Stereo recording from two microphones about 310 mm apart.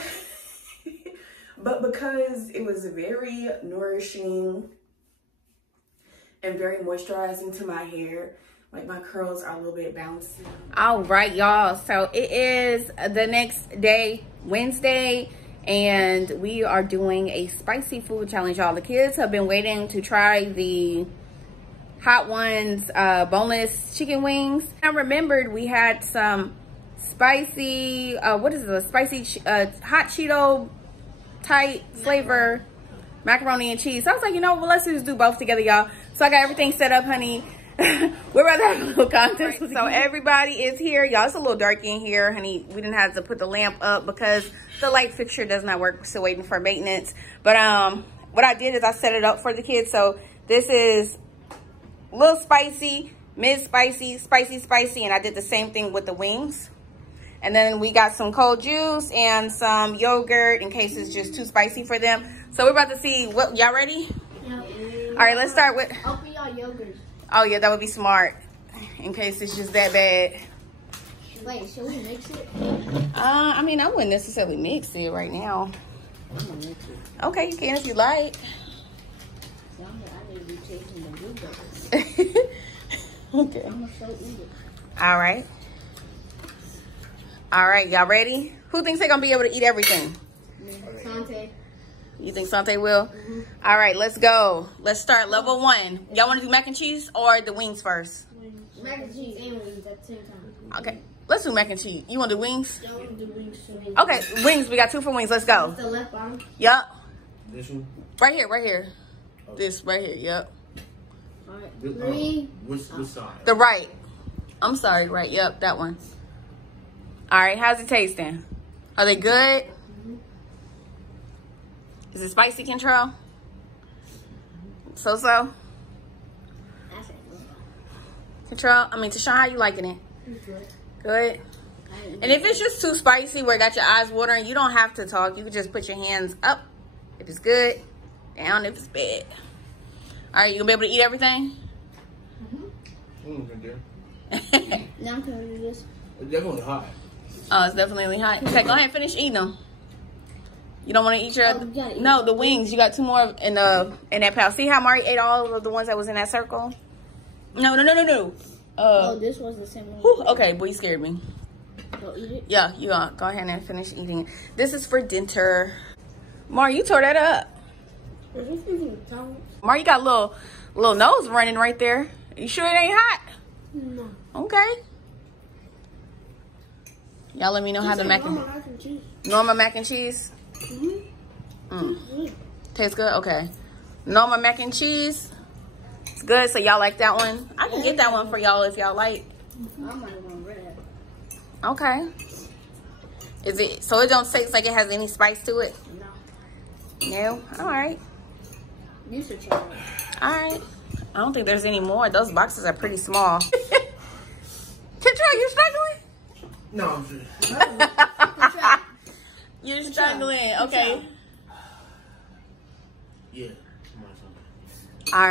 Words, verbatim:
But because it was very nourishing and very moisturizing to my hair, like my curls are a little bit bouncy. All right, y'all. So it is the next day, Wednesday, and we are doing a spicy food challenge, y'all. The kids have been waiting to try the Hot Ones uh, boneless chicken wings. I remembered we had some spicy, uh, what is it, a spicy uh, hot Cheeto type flavor macaroni and cheese. So I was like, you know, well, let's just do both together, y'all. So I got everything set up, honey. We're about to have a little contest. Right, so everybody is here, y'all. It's a little dark in here, honey. We didn't have to put the lamp up because the light fixture does not work. We're still waiting for maintenance. But um, what I did is I set it up for the kids. So this is a little spicy, mid spicy, spicy, spicy, and I did the same thing with the wings. And then we got some cold juice and some yogurt in case it's just too spicy for them. So we're about to see what, y'all ready? Yeah. All right, let's start with. Open your yogurt. Oh yeah, that would be smart in case it's just that bad. Wait, should we mix it? Uh, I mean, I wouldn't necessarily mix it right now. I'm gonna mix it. Okay, you can if you like. So I need to be taking the blueberries. Okay. I'm gonna so eat it. All right. All right, y'all ready? Who thinks they're gonna be able to eat everything? Sante. You think Sante will? Mm-hmm. All right, let's go. Let's start level one. Y'all want to do mac and cheese or the wings first? Mac and cheese and wings at the same time. Okay, let's do mac and cheese. You want to do wings? Yeah, I want to do wings too. Okay, wings. We got two for wings. Let's go. What's the left bottom? Yup. This one? Right here, right here. Oh. This right here, yep. All right, three. Which, which side? The right. I'm sorry, right, yep, that one. All right, how's it tasting? Are they good? Mm-hmm. Is it spicy, Control? So-so? Control, I mean, Tashawn, how you liking it? Good. Good? And if it's just too spicy where it got your eyes watering, you don't have to talk. You can just put your hands up if it's good, down if it's bad. All right, you gonna be able to eat everything? Mm-hmm. Now I'm gonna do this. It's definitely hot. Oh, it's definitely hot. Okay, go ahead and finish eating them. You don't want to eat your... Oh, you eat no, the wings. You got two more in the in that pile. See how Mari ate all of the ones that was in that circle? No, no, no, no, no. Uh, oh, this was the same one. Whew, okay, boy, you scared me. Go eat it? Yeah, you uh, go ahead and finish eating it. This is for dinner. Mari, you tore that up. Is this Mari, you got a little, little nose running right there. You sure it ain't hot? No. Okay. Y'all let me know just how the mac and, mac and cheese. Normal mac and cheese? Mm-hmm. Mm. Mm-hmm. Tastes good? Okay. Normal mac and cheese. It's good. So y'all like that one? I can get that one for y'all if y'all like. Mm-hmm. I might want red. Okay. Is it, so it don't taste like it has any spice to it? No. No? All right. You should try it. All right. I don't think there's any more. Those boxes are pretty small. Control, you struggling? No, I'm just... You're struggling. Okay. Yeah.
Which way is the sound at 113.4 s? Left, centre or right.
Centre.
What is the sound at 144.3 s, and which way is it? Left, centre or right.
Speech, centre.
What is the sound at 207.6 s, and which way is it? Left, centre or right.
Music, centre.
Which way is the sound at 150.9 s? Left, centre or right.
Centre.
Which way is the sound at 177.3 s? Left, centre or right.
Centre.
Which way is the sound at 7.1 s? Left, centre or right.
Centre.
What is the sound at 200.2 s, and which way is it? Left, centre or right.
A woman's voice, centre.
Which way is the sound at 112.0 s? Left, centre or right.
Centre.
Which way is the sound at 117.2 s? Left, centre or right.
Centre.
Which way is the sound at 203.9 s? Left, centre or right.
Centre.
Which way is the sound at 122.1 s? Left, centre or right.
Left.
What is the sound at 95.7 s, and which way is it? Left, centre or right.
A woman's voice, centre.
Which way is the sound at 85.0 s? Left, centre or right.
Centre.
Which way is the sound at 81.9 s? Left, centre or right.
Centre.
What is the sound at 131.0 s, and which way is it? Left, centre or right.
A woman's voice, centre.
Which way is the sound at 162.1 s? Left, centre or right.
Centre.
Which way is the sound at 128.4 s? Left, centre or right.
Centre.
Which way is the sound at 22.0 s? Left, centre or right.
Centre.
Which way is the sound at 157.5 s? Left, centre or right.
Centre.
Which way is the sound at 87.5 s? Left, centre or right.
Centre.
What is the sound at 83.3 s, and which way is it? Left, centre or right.
A woman's voice, left.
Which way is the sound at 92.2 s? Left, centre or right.
Centre.